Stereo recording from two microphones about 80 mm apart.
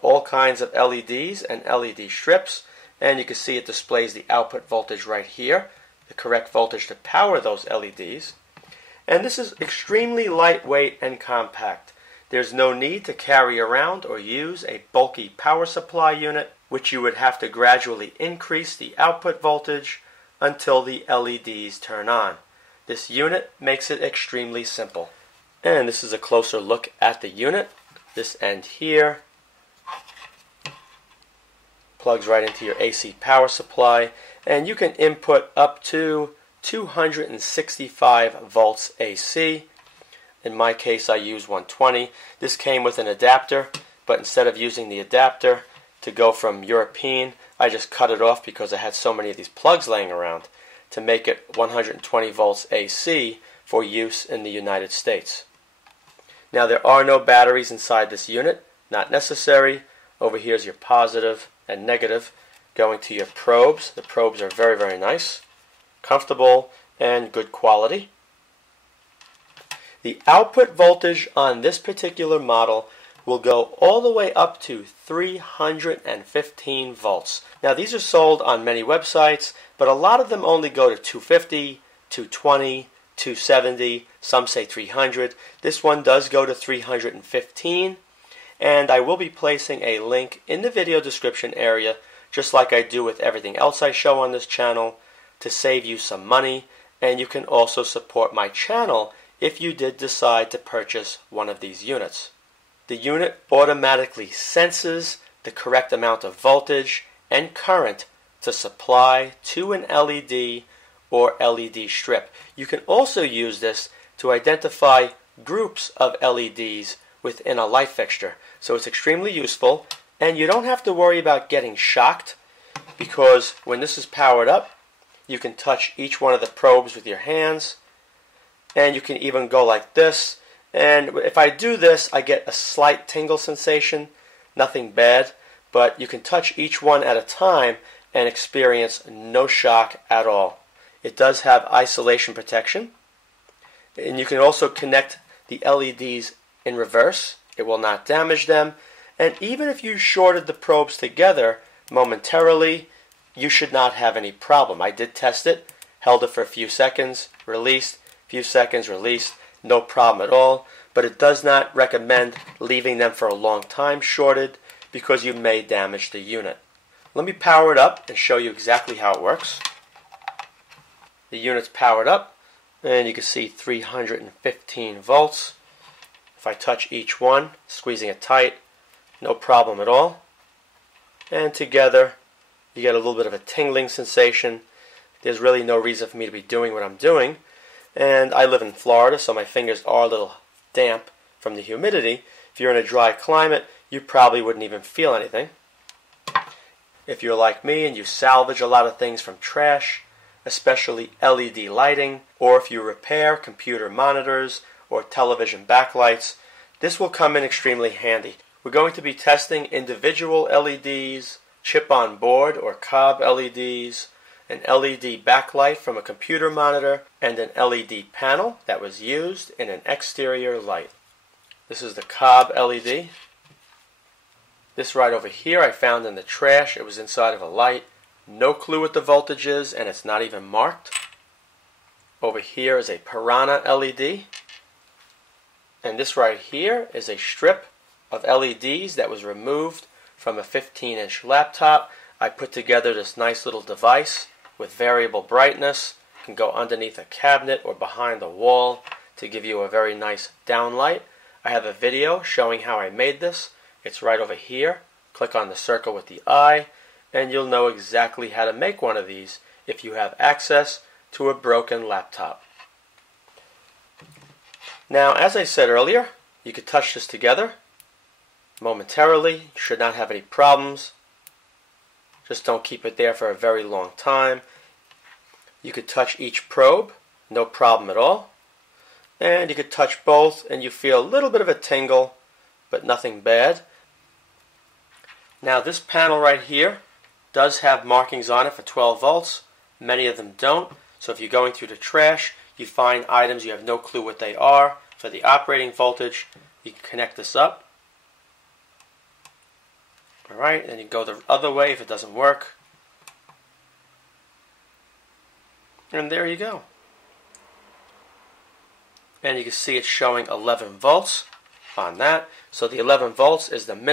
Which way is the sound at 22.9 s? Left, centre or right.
Left.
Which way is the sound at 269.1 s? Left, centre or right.
Left.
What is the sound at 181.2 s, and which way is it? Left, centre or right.
Speech, left.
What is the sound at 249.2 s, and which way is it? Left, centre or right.
Speech, left.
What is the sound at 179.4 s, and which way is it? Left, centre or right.
Speech, left.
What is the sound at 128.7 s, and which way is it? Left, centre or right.
Speech, left.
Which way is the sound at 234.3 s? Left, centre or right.
Centre.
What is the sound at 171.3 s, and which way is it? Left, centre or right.
Speech, left.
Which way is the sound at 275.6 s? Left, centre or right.
Left.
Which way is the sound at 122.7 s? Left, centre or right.
Centre.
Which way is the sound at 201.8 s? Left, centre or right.
Left.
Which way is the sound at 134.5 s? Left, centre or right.
Left.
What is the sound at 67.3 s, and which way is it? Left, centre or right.
Speech, left.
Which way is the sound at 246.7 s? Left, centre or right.
Left.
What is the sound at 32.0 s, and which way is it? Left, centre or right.
Speech, left.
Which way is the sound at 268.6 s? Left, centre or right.
Left.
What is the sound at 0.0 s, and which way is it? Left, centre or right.
Speech, left.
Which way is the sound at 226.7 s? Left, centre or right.
Centre.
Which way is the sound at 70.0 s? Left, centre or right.
Left.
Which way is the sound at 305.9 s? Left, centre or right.
Left.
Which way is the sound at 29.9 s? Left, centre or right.
Centre.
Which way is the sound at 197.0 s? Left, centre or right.
Left.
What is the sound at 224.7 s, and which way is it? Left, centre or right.
Speech, left.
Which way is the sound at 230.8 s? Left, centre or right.
Centre.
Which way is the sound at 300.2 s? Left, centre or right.
Left.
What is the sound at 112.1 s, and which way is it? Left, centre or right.
Speech, left.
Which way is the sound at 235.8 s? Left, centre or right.
Centre.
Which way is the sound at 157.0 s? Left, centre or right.
Left.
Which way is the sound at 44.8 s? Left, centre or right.
Left.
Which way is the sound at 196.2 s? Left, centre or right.
Centre.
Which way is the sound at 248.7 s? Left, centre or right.
Centre.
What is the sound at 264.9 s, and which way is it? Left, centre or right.
Speech, left.